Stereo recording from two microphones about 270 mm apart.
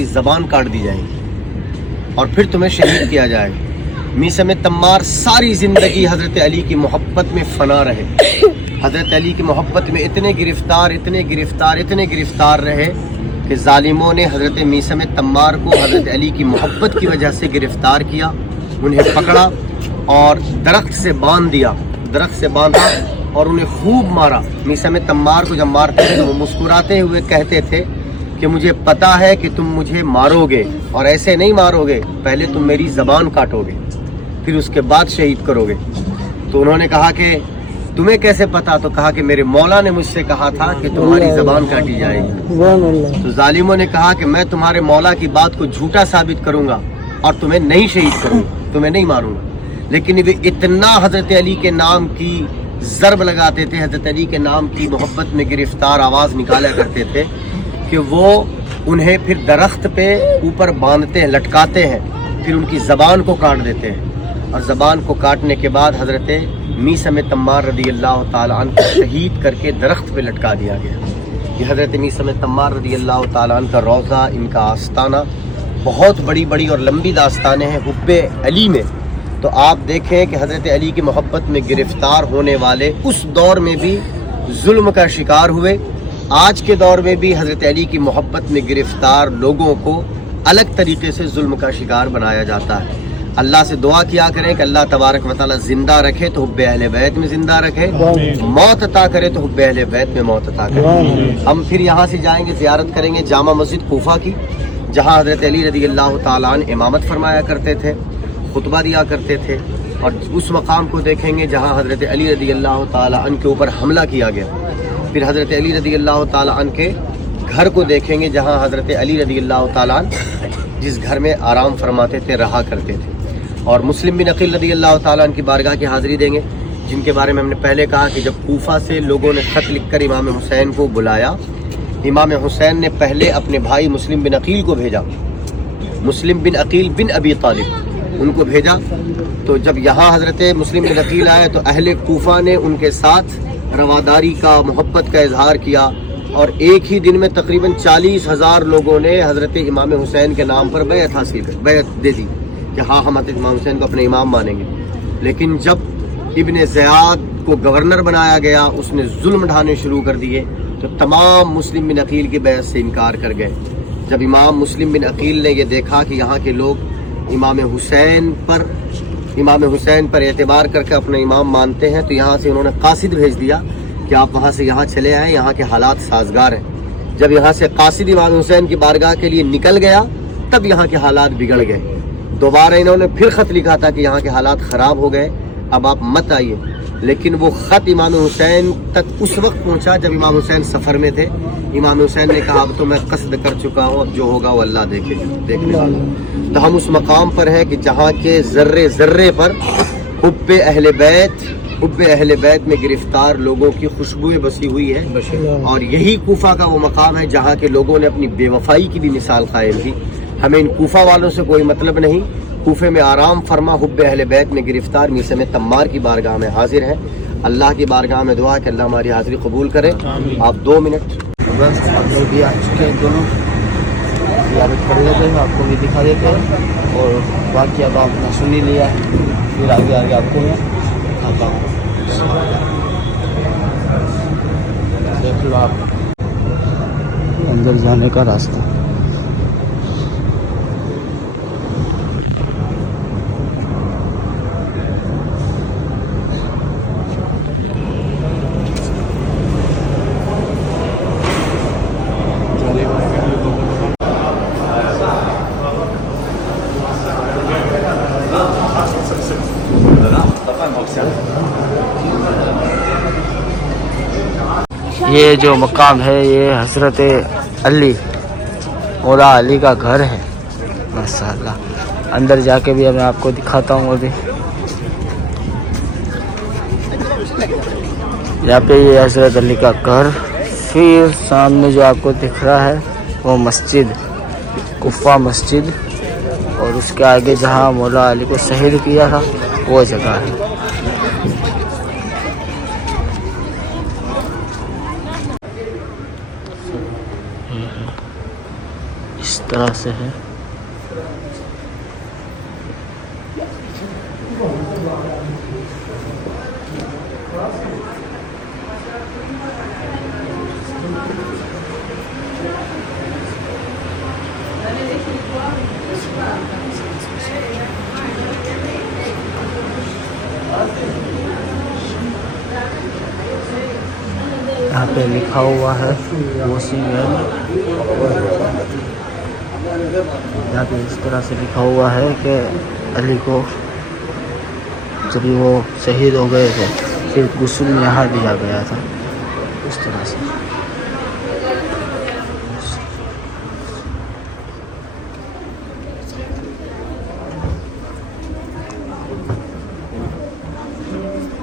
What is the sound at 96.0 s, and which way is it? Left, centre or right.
A man's voice, right.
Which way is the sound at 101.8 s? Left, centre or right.
Centre.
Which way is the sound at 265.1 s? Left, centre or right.
Centre.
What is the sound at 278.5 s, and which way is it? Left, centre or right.
A man's voice, centre.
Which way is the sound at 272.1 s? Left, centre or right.
Centre.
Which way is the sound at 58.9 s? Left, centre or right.
Centre.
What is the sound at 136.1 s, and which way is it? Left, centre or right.
Speech, centre.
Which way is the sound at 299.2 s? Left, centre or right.
Centre.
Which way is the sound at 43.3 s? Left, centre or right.
Centre.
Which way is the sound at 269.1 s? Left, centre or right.
Centre.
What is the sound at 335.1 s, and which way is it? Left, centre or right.
Speech, centre.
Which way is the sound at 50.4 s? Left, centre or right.
Centre.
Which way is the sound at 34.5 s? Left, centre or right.
Centre.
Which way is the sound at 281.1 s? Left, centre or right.
Centre.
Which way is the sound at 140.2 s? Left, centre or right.
Right.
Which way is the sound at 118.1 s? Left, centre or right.
Centre.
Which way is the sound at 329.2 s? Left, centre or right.
Centre.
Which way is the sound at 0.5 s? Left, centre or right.
Centre.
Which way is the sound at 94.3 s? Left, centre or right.
Right.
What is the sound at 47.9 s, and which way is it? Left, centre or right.
Speech, centre.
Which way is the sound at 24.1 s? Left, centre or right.
Centre.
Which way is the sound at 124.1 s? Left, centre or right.
Centre.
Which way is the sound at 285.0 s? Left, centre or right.
Centre.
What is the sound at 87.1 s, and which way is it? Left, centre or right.
Speech, right.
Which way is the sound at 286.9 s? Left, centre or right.
Centre.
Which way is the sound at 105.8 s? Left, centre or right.
Centre.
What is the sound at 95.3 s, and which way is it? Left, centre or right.
Speech, centre.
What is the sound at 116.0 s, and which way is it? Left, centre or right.
Speech, centre.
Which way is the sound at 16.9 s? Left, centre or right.
Centre.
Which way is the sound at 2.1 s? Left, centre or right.
Centre.